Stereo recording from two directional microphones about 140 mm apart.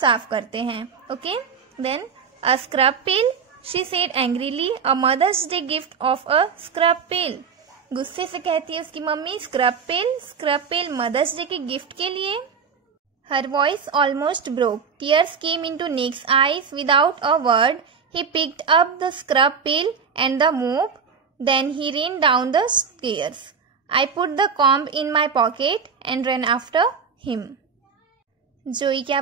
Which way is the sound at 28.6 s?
35° right (ahead or behind).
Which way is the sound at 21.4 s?
35° right (ahead or behind).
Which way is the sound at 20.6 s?
25° right (ahead or behind).